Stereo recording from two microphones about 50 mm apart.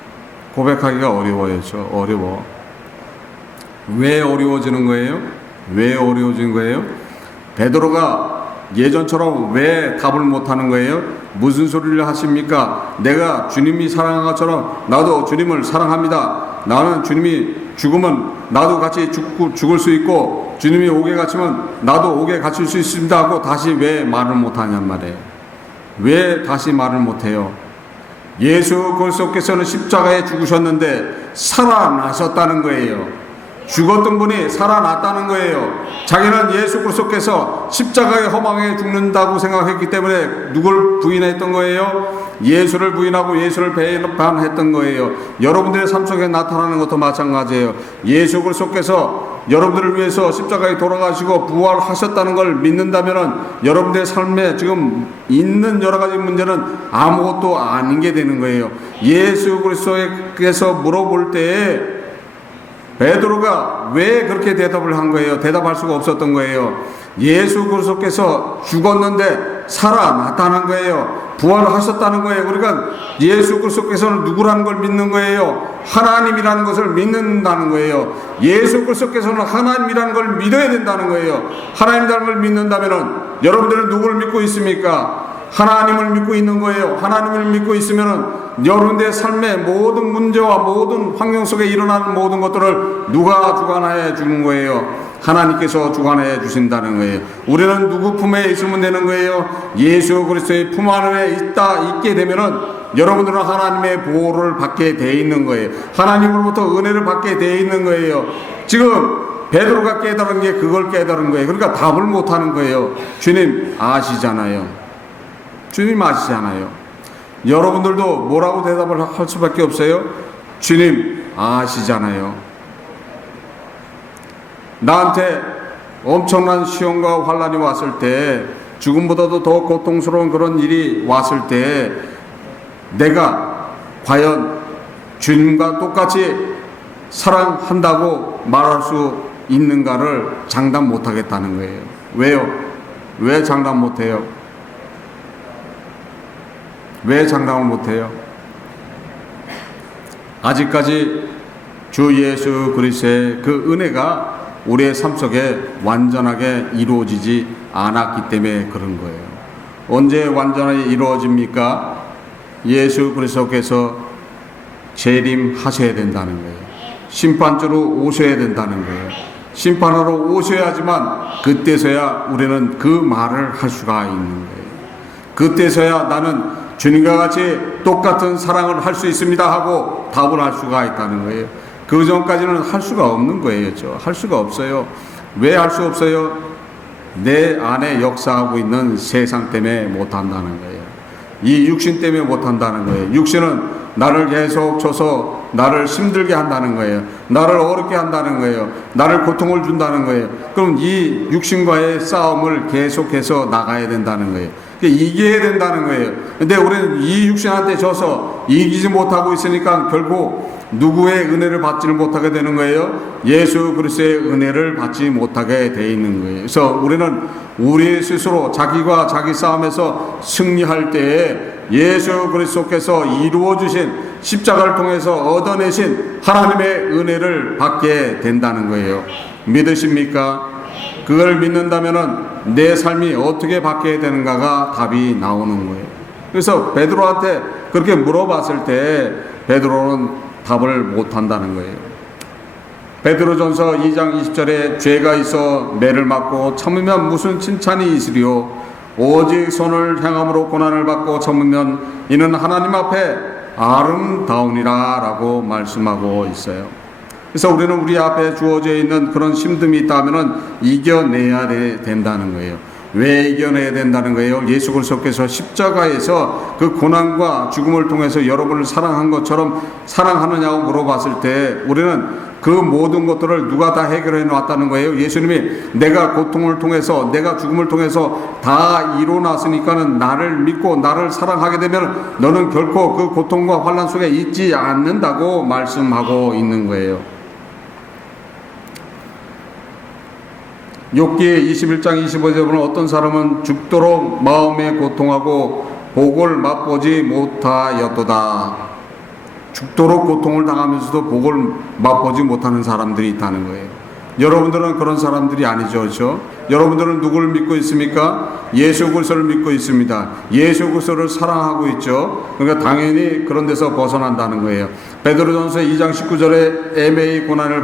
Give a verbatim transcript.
고백하기가 어려워요. 어려워. 왜 어려워지는 거예요? 왜 어려워지는 거예요? 베드로가 예전처럼 왜 답을 못하는 거예요? 무슨 소리를 하십니까? 내가 주님이 사랑한 것처럼 나도 주님을 사랑합니다. 나는 주님이 죽으면 나도 같이 죽고, 죽을 수 있고 주님이 옥에 갇히면 나도 옥에 갇힐 수 있습니다 하고 다시 왜 말을 못하냔 말이에요. 왜 다시 말을 못해요? 예수 그리스도께서는 십자가에 죽으셨는데 살아나셨다는 거예요. 죽었던 분이 살아났다는 거예요. 자기는 예수 그리스도께서 십자가의 허망에 죽는다고 생각했기 때문에 누굴 부인했던 거예요? 예수를 부인하고 예수를 배반했던 거예요. 여러분들의 삶 속에 나타나는 것도 마찬가지예요. 예수 그리스도께서 여러분들을 위해서 십자가에 돌아가시고 부활하셨다는 걸 믿는다면 여러분들의 삶에 지금 있는 여러 가지 문제는 아무것도 아닌 게 되는 거예요. 예수 그리스도께서 물어볼 때에 베드로가 왜 그렇게 대답을 한 거예요? 대답할 수가 없었던 거예요. 예수 그리스도께서 죽었는데 살아났다는 거예요. 부활하셨다는 거예요. 그러니까 예수 그리스도께서는 누구라는 걸 믿는 거예요? 하나님이라는 것을 믿는다는 거예요. 예수 그리스도께서는 하나님이라는 걸 믿어야 된다는 거예요. 하나님이라는 걸 믿는다면 여러분들은 누구를 믿고 있습니까? 하나님을 믿고 있는 거예요. 하나님을 믿고 있으면 여러분들의 삶의 모든 문제와 모든 환경 속에 일어나는 모든 것들을 누가 주관해 주는 거예요? 하나님께서 주관해 주신다는 거예요. 우리는 누구 품에 있으면 되는 거예요? 예수 그리스도의 품 안에 있다 있게 되면은 여러분들은 하나님의 보호를 받게 돼 있는 거예요. 하나님으로부터 은혜를 받게 돼 있는 거예요. 지금 베드로가 깨달은 게 그걸 깨달은 거예요. 그러니까 답을 못 하는 거예요. 주님 아시잖아요. 주님 아시잖아요. 여러분들도 뭐라고 대답을 할 수밖에 없어요? 주님 아시잖아요. 나한테 엄청난 시험과 환난이 왔을 때, 죽음보다도 더 고통스러운 그런 일이 왔을 때 내가 과연 주님과 똑같이 사랑한다고 말할 수 있는가를 장담 못하겠다는 거예요. 왜요? 왜 장담 못해요? 왜 장담을 못해요? 아직까지 주 예수 그리스도의 그 은혜가 우리의 삶 속에 완전하게 이루어지지 않았기 때문에 그런 거예요. 언제 완전하게 이루어집니까? 예수 그리스도께서 재림하셔야 된다는 거예요. 심판주로 오셔야 된다는 거예요. 심판하러 오셔야지만 그때서야 우리는 그 말을 할 수가 있는 거예요. 그때서야 나는 주님과 같이 똑같은 사랑을 할 수 있습니다 하고 답을 할 수가 있다는 거예요. 그 전까지는 할 수가 없는 거예요. 할 수가 없어요. 왜 할 수 없어요? 내 안에 역사하고 있는 세상 때문에 못한다는 거예요. 이 육신 때문에 못한다는 거예요. 육신은 나를 계속 줘서 나를 힘들게 한다는 거예요. 나를 어렵게 한다는 거예요. 나를 고통을 준다는 거예요. 그럼 이 육신과의 싸움을 계속해서 나가야 된다는 거예요. 이겨야 된다는 거예요. 근데 우리는 이 육신한테 져서 이기지 못하고 있으니까 결국 누구의 은혜를 받지를 못하게 되는 거예요? 예수 그리스도의 은혜를 받지 못하게 돼 있는 거예요. 그래서 우리는 우리 스스로 자기와 자기 싸움에서 승리할 때에 예수 그리스도께서 이루어 주신 십자가를 통해서 얻어내신 하나님의 은혜를 받게 된다는 거예요. 믿으십니까? 그걸 믿는다면은 내 삶이 어떻게 바뀌어야 되는가가 답이 나오는 거예요. 그래서 베드로한테 그렇게 물어봤을 때 베드로는 답을 못한다는 거예요. 베드로전서 이 장 이십 절에 죄가 있어 매를 맞고 참으면 무슨 칭찬이 있으리요? 오직 선을 향함으로 고난을 받고 참으면 이는 하나님 앞에 아름다우니라 라고 말씀하고 있어요. 그래서 우리는 우리 앞에 주어져 있는 그런 힘듦이 있다면 이겨내야 된다는 거예요. 왜 이겨내야 된다는 거예요? 예수 그리스도께서 십자가에서 그 고난과 죽음을 통해서 여러분을 사랑한 것처럼 사랑하느냐고 물어봤을 때 우리는 그 모든 것들을 누가 다 해결해 놨다는 거예요? 예수님이 내가 고통을 통해서 내가 죽음을 통해서 다 이뤄놨으니까는 나를 믿고 나를 사랑하게 되면 너는 결코 그 고통과 환난 속에 있지 않는다고 말씀하고 있는 거예요. 욥기 이십일 장 이십오 절에 보면 어떤 사람은 죽도록 마음에 고통하고 복을 맛보지 못하였도다. 죽도록 고통을 당하면서도 복을 맛보지 못하는 사람들이 있다는 거예요. 여러분들은 그런 사람들이 아니죠, 그렇죠? 여러분들은 누구를 믿고 있습니까? 예수 그리스도를 믿고 있습니다. 예수 그리스도를 사랑하고 있죠. 그러니까 당연히 그런 데서 벗어난다는 거예요. 베드로전서 이 장 십구 절에 애매히 고난을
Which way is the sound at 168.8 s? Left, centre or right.
Centre.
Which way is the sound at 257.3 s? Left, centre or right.
Centre.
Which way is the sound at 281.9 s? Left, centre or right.
Centre.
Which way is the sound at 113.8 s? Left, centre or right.
Centre.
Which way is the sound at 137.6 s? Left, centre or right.
Centre.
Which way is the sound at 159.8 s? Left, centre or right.
Centre.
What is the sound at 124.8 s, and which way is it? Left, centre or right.
A man's voice, centre.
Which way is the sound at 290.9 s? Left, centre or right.
Centre.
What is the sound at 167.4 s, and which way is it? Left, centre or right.
A man's voice, centre.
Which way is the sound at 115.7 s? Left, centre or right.
Centre.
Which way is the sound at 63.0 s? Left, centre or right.
Centre.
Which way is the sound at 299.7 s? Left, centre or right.
Centre.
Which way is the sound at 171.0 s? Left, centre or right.
Right.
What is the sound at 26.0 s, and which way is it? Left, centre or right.
A man's voice, centre.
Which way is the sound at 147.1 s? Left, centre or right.
Centre.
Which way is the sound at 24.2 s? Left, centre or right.
Centre.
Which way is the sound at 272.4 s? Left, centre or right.
Centre.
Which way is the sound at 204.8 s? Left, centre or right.
Centre.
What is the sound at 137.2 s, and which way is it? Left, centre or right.
A man's voice, centre.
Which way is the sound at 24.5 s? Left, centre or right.
Centre.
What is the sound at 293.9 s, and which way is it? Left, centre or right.
A man's voice, centre.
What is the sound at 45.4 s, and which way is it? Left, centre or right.
A man's voice, centre.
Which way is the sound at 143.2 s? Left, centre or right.
Centre.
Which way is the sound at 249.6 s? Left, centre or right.
Centre.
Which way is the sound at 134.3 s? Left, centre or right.
Centre.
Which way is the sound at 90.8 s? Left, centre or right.
Centre.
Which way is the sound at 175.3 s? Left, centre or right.
Centre.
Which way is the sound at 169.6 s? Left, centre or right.
Centre.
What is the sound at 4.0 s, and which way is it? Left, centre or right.
A man's voice, centre.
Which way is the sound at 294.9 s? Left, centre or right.
Centre.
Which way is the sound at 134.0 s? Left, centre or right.
Centre.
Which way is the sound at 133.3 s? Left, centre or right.
Centre.